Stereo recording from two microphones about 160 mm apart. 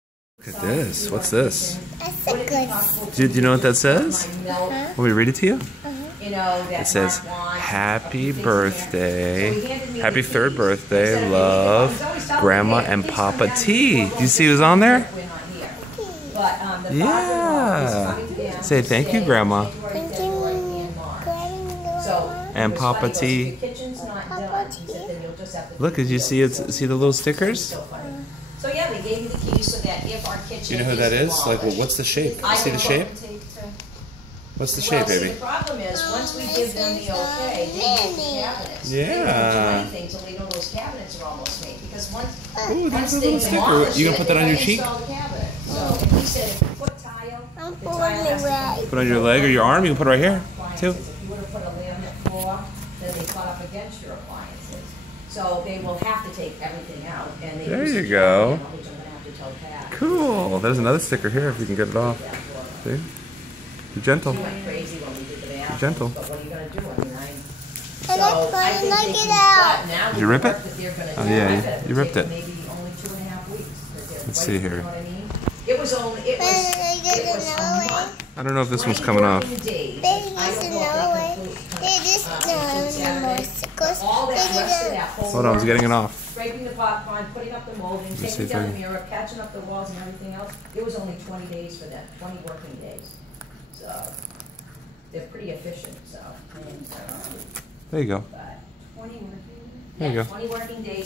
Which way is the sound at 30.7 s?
65° right (ahead or behind).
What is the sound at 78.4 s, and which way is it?
Speech, 5° right (ahead or behind).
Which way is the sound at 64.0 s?
20° right (ahead or behind).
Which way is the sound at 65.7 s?
15° right (ahead or behind).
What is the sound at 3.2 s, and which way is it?
Speech, 5° left (ahead or behind).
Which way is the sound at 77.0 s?
20° left (ahead or behind).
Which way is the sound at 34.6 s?
70° right (ahead or behind).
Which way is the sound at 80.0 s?
15° left (ahead or behind).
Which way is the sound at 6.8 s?
Centre (ahead or behind).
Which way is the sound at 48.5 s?
Centre (ahead or behind).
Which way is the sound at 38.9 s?
60° right (ahead or behind).